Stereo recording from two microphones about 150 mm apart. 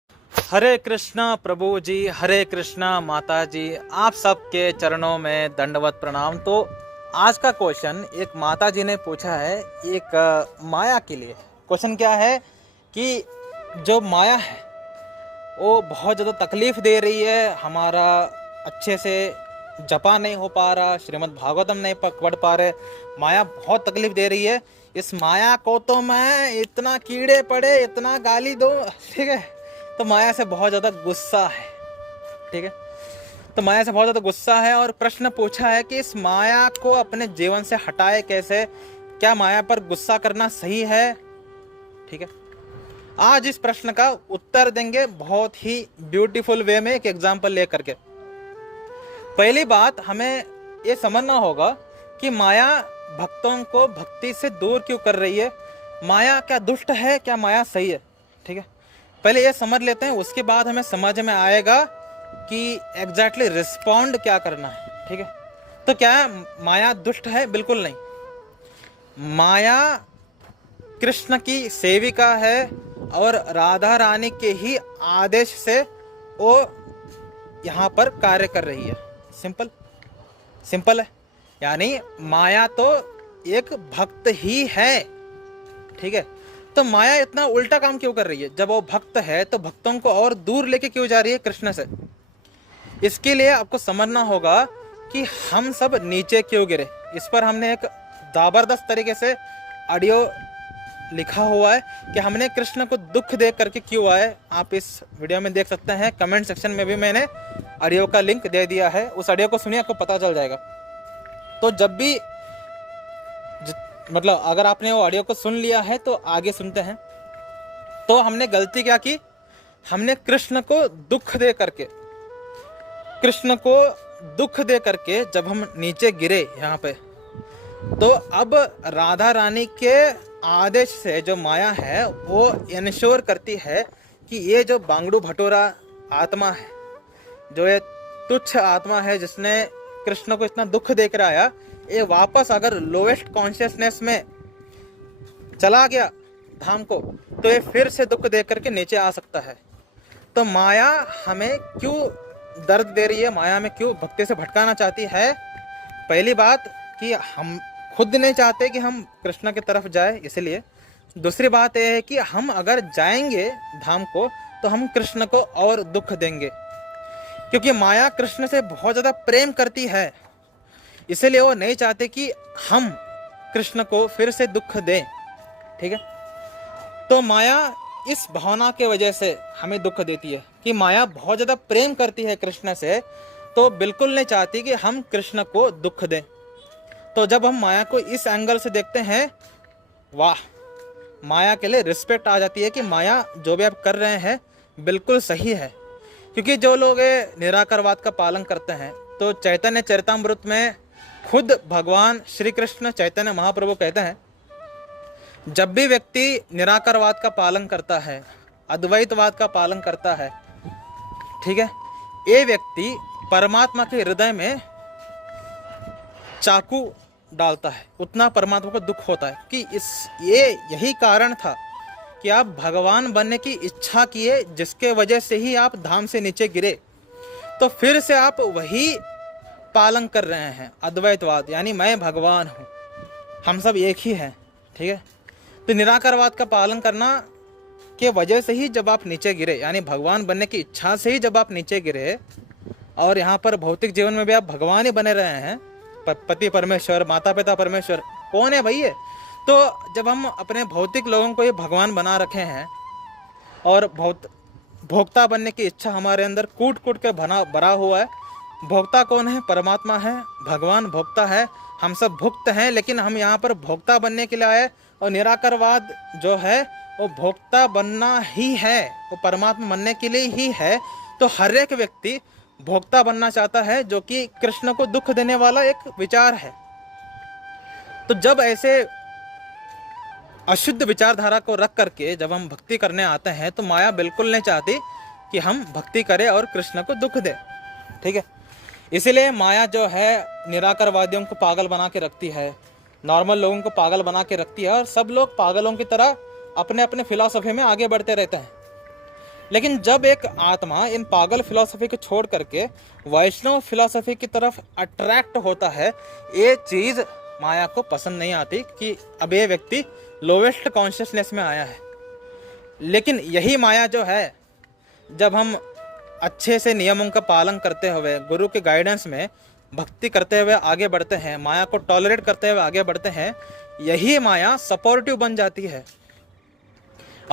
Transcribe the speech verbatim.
हरे कृष्णा प्रभु जी, हरे कृष्णा माता जी, आप सबके चरणों में दंडवत प्रणाम। तो आज का क्वेश्चन एक माता जी ने पूछा है, एक माया के लिए। क्वेश्चन क्या है कि जो माया है वो बहुत ज़्यादा तकलीफ़ दे रही है, हमारा अच्छे से जपा नहीं हो पा रहा, श्रीमद् भागवतम नहीं पढ़ पा रहे, माया बहुत तकलीफ़ दे रही है। इस माया को तो मैं इतना कीड़े पड़े, इतना गाली दो, ठीक है। तो माया से बहुत ज़्यादा गुस्सा है, ठीक है। तो माया से बहुत ज़्यादा गुस्सा है और प्रश्न पूछा है कि इस माया को अपने जीवन से हटाए कैसे, क्या माया पर गुस्सा करना सही है, ठीक है। आज इस प्रश्न का उत्तर देंगे बहुत ही ब्यूटीफुल वे में, एक एग्जाम्पल ले करके। पहली बात हमें ये समझना होगा कि माया भक्तों को भक्ति से दूर क्यों कर रही है। माया क्या दुष्ट है, क्या माया सही है, ठीक है। पहले ये समझ लेते हैं, उसके बाद हमें समझ में आएगा कि एग्जैक्टली रिस्पॉन्ड क्या करना है, ठीक है। तो क्या माया दुष्ट है? बिल्कुल नहीं। माया कृष्ण की सेविका है और राधा रानी के ही आदेश से वो यहाँ पर कार्य कर रही है। सिंपल सिंपल है, यानी माया तो एक भक्त ही है, ठीक है। तो माया इतना उल्टा काम क्यों कर रही है? जब वो भक्त है तो भक्तों को और दूर लेके क्यों जा रही है कृष्ण से? इसके लिए आपको समझना होगा कि हम सब नीचे क्यों गिरे। इस पर हमने एक जबरदस्त तरीके से ऑडियो लिखा हुआ है कि हमने कृष्ण को दुख दे करके क्यों आए। आप इस वीडियो में देख सकते हैं, कमेंट सेक्शन में भी मैंने ऑडियो का लिंक दे दिया है, उस ऑडियो को सुनिए, आपको पता चल जाएगा। तो जब भी मतलब अगर आपने वो ऑडियो को सुन लिया है तो आगे सुनते हैं। तो हमने गलती क्या की? हमने कृष्ण को दुख दे करके कृष्ण को दुख दे करके जब हम नीचे गिरे यहाँ पे, तो अब राधा रानी के आदेश से जो माया है वो इंश्योर करती है कि ये जो बांगड़ू भटोरा आत्मा है, जो ये तुच्छ आत्मा है जिसने कृष्ण को इतना दुख दे कर आया, ये वापस अगर लोएस्ट कॉन्शियसनेस में चला गया धाम को, तो ये फिर से दुख दे करके नीचे आ सकता है। तो माया हमें क्यों दर्द दे रही है, माया में क्यों भक्ति से भटकाना चाहती है? पहली बात कि हम खुद नहीं चाहते कि हम कृष्ण की तरफ जाए, इसलिए। दूसरी बात यह है कि हम अगर जाएंगे धाम को तो हम कृष्ण को और दुख देंगे, क्योंकि माया कृष्ण से बहुत ज़्यादा प्रेम करती है। इसलिए वो नहीं चाहते कि हम कृष्ण को फिर से दुख दें, ठीक है। तो माया इस भावना के वजह से हमें दुख देती है कि माया बहुत ज़्यादा प्रेम करती है कृष्ण से, तो बिल्कुल नहीं चाहती कि हम कृष्ण को दुख दें। तो जब हम माया को इस एंगल से देखते हैं, वाह, माया के लिए रिस्पेक्ट आ जाती है कि माया जो भी आप कर रहे हैं बिल्कुल सही है। क्योंकि जो लोग निराकारवाद का पालन करते हैं, तो चैतन्य चरितामृत में खुद भगवान श्री कृष्ण चैतन्य महाप्रभु कहते हैं, जब भी व्यक्ति निराकारवाद का पालन करता है, अद्वैतवाद का पालन करता है, ठीक है, ये व्यक्ति परमात्मा के हृदय में चाकू डालता है, उतना परमात्मा को दुख होता है कि इस ये यही कारण था कि आप भगवान बनने की इच्छा किए, जिसके वजह से ही आप धाम से नीचे गिरे। तो फिर से आप वही पालन कर रहे हैं, अद्वैतवाद, यानी मैं भगवान हूँ, हम सब एक ही हैं, ठीक है। तो निराकारवाद का पालन करना के वजह से ही जब आप नीचे गिरे, यानी भगवान बनने की इच्छा से ही जब आप नीचे गिरे, और यहाँ पर भौतिक जीवन में भी आप भगवान ही बने रहे हैं, पति परमेश्वर, माता पिता परमेश्वर, कौन है भाई ये? तो जब हम अपने भौतिक लोगों को ये भगवान बना रखे हैं और भौत भोक्ता बनने की इच्छा हमारे अंदर कूट कूट के बना भरा हुआ है। भोक्ता कौन है? परमात्मा है, भगवान भोक्ता है, हम सब भुक्त हैं, लेकिन हम यहाँ पर भोक्ता बनने के लिए आए। और निराकारवाद जो है वो भोक्ता बनना ही है, वो परमात्मा बनने के लिए ही है। तो हर एक व्यक्ति भोक्ता बनना चाहता है, जो कि कृष्ण को दुख देने वाला एक विचार है। तो जब ऐसे अशुद्ध विचारधारा को रख करके जब हम भक्ति करने आते हैं, तो माया बिल्कुल नहीं चाहती कि हम भक्ति करें और कृष्ण को दुख दें, ठीक है। इसीलिए माया जो है निराकारवादियों को पागल बना के रखती है, नॉर्मल लोगों को पागल बना के रखती है, और सब लोग पागलों की तरह अपने अपने फिलॉसफी में आगे बढ़ते रहते हैं। लेकिन जब एक आत्मा इन पागल फिलॉसफी को छोड़ करके वैष्णव फिलॉसफी की तरफ अट्रैक्ट होता है, ये चीज़ माया को पसंद नहीं आती कि अब ये व्यक्ति लोवेस्ट कॉन्शियसनेस में आया है। लेकिन यही माया जो है, जब हम अच्छे से नियमों का पालन करते हुए गुरु के गाइडेंस में भक्ति करते हुए आगे बढ़ते हैं, माया को टॉलरेट करते हुए आगे बढ़ते हैं, यही माया सपोर्टिव बन जाती है।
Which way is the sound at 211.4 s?
90° left.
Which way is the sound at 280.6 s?
90° left.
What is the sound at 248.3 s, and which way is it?
Speech, 75° left (ahead or behind).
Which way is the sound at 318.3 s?
65° left (ahead or behind).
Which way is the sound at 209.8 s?
85° left.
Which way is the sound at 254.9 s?
70° left (ahead or behind).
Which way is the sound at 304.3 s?
40° left (ahead or behind).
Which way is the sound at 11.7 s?
55° left (ahead or behind).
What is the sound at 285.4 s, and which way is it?
Speech, 70° left (ahead or behind).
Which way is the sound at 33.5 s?
75° left (ahead or behind).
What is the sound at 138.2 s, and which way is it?
Speech, 70° left (ahead or behind).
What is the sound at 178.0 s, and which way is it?
Speech, 40° left (ahead or behind).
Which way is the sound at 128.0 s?
70° left (ahead or behind).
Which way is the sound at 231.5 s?
60° left (ahead or behind).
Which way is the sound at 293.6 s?
80° left.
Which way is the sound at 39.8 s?
75° left (ahead or behind).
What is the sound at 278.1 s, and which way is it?
Speech, 75° left (ahead or behind).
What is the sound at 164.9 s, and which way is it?
Speech, 75° left (ahead or behind).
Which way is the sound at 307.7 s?
50° left (ahead or behind).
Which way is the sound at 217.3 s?
70° left (ahead or behind).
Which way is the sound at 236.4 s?
75° left (ahead or behind).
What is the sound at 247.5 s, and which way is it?
Speech, 75° left (ahead or behind).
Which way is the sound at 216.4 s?
90° left.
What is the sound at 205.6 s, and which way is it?
A man's voice, 90° left.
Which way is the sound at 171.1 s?
70° left (ahead or behind).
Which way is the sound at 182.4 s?
80° left.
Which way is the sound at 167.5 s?
65° left (ahead or behind).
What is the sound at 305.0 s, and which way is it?
Speech, 90° left.